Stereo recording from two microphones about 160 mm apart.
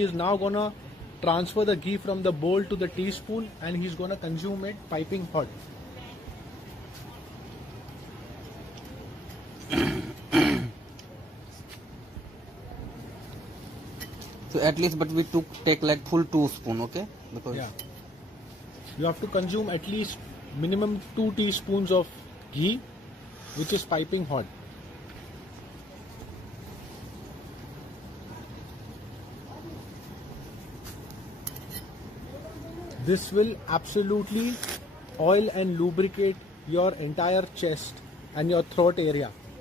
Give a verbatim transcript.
He is now gonna transfer the ghee from the bowl to the teaspoon and he's gonna consume it piping hot. So at least, but we took take like full two spoon, okay? Because yeah, you have to consume at least minimum two teaspoons of ghee, which is piping hot. This will absolutely oil and lubricate your entire chest and your throat area.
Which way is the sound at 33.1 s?
50° left (ahead or behind).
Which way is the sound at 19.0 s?
45° left (ahead or behind).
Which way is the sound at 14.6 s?
25° right (ahead or behind).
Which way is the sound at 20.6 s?
40° left (ahead or behind).